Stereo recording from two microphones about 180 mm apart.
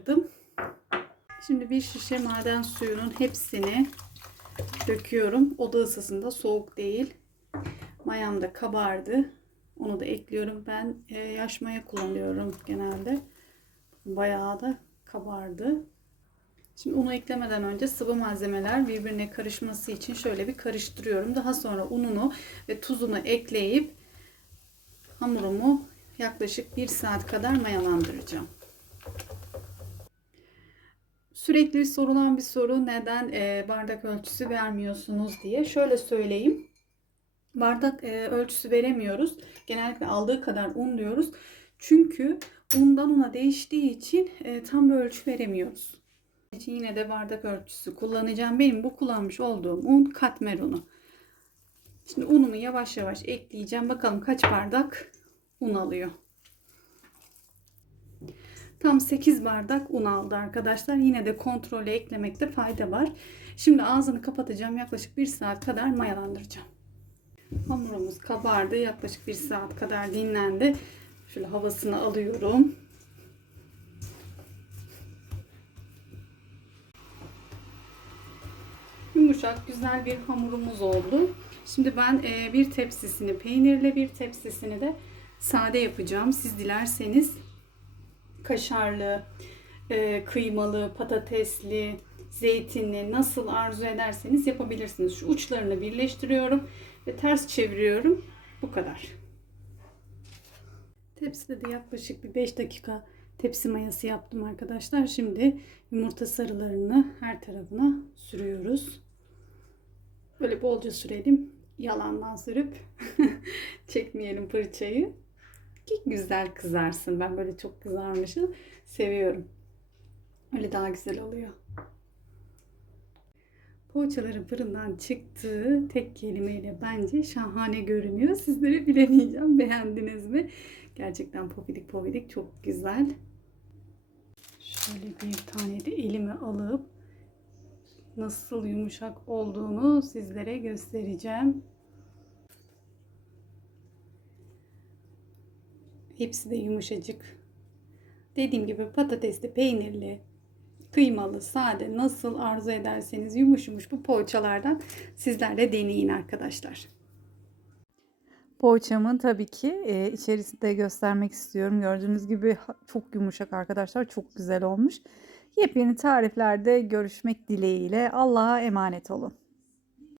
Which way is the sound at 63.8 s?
55° right (ahead or behind).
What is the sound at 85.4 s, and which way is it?
A woman's voice, 55° right (ahead or behind).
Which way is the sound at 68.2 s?
50° right (ahead or behind).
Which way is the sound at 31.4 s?
55° right (ahead or behind).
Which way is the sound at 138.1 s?
5° right (ahead or behind).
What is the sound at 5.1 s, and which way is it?
A woman's voice, 50° right (ahead or behind).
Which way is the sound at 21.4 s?
60° right (ahead or behind).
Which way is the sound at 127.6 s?
60° right (ahead or behind).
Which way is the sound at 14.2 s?
50° right (ahead or behind).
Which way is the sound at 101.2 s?
60° right (ahead or behind).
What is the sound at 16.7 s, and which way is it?
A woman's voice, 55° right (ahead or behind).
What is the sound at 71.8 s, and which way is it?
Speech, 55° right (ahead or behind).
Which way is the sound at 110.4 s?
50° right (ahead or behind).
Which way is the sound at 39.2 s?
35° right (ahead or behind).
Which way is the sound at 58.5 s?
55° right (ahead or behind).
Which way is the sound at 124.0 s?
60° right (ahead or behind).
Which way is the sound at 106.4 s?
55° right (ahead or behind).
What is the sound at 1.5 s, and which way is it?
Speech, 50° right (ahead or behind).